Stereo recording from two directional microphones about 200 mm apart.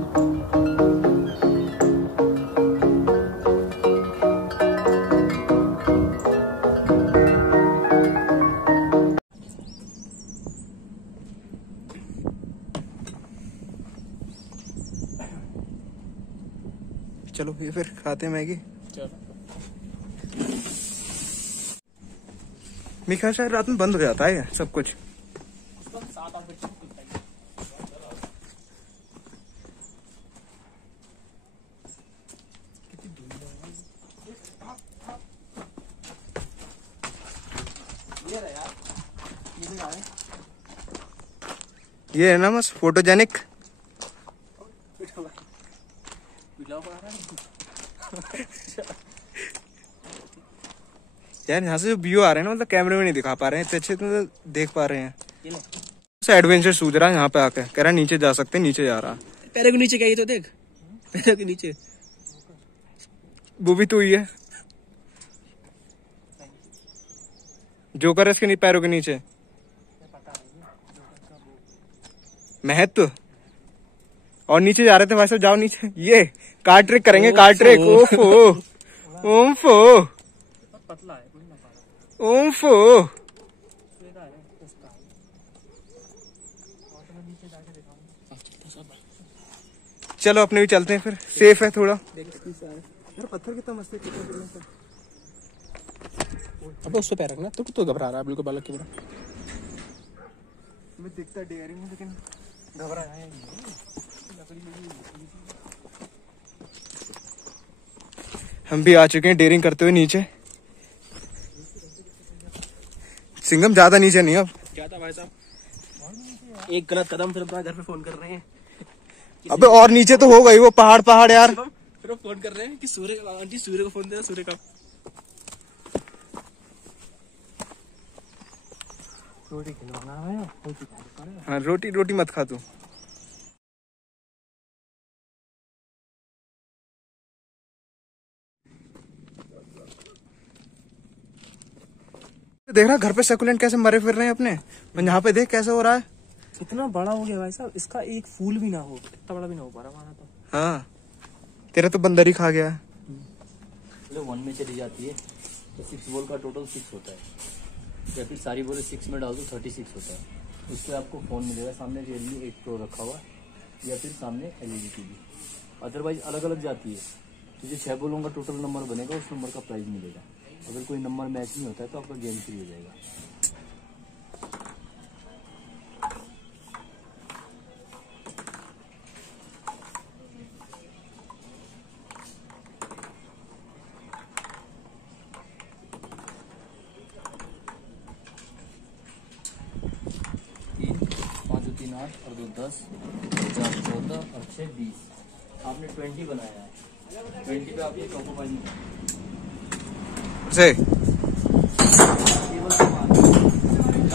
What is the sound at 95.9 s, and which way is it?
Bird flight, centre (ahead or behind).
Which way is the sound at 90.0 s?
Centre (ahead or behind).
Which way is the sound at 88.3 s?
35° right (ahead or behind).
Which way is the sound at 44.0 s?
20° left (ahead or behind).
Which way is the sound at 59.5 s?
45° right (ahead or behind).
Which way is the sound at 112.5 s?
35° right (ahead or behind).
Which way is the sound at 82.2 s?
10° right (ahead or behind).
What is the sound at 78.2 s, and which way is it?
Speech, 5° right (ahead or behind).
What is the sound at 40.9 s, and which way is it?
Walk, centre (ahead or behind).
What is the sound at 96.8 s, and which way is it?
Speech, 30° right (ahead or behind).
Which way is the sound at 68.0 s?
10° right (ahead or behind).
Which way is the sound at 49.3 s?
Centre (ahead or behind).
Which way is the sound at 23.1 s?
Centre (ahead or behind).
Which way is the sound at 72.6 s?
5° right (ahead or behind).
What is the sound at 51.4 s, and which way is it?
Speech, 5° right (ahead or behind).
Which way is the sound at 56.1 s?
5° right (ahead or behind).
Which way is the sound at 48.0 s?
10° right (ahead or behind).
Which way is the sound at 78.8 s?
10° right (ahead or behind).